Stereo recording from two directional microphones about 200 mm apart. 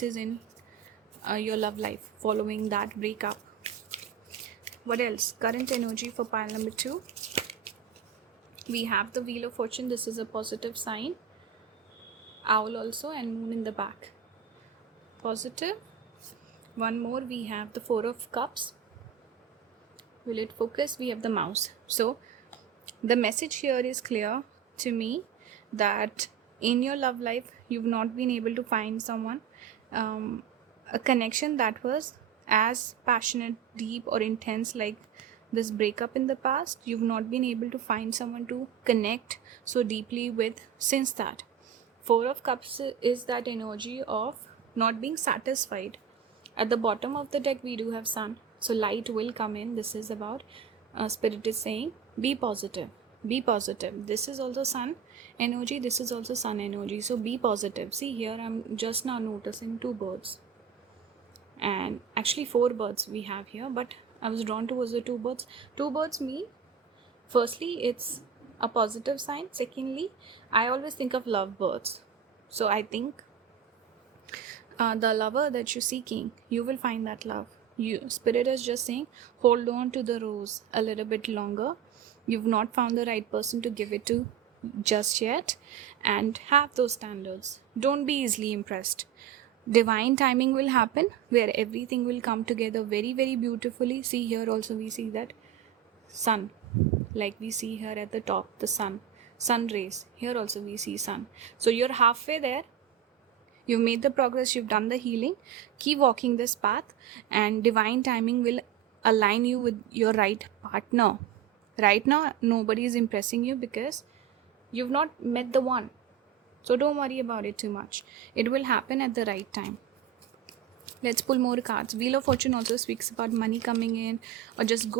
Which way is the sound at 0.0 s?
40° right (ahead or behind).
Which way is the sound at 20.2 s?
20° right (ahead or behind).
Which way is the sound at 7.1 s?
30° right (ahead or behind).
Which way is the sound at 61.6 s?
30° right (ahead or behind).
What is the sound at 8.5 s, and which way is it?
A woman's voice, 45° right (ahead or behind).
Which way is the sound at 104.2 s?
45° right (ahead or behind).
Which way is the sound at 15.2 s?
35° right (ahead or behind).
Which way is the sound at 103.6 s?
40° right (ahead or behind).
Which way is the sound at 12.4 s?
25° right (ahead or behind).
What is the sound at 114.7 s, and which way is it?
A woman's voice, 25° right (ahead or behind).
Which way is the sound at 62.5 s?
30° right (ahead or behind).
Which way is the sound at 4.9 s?
50° right (ahead or behind).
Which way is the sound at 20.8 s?
25° right (ahead or behind).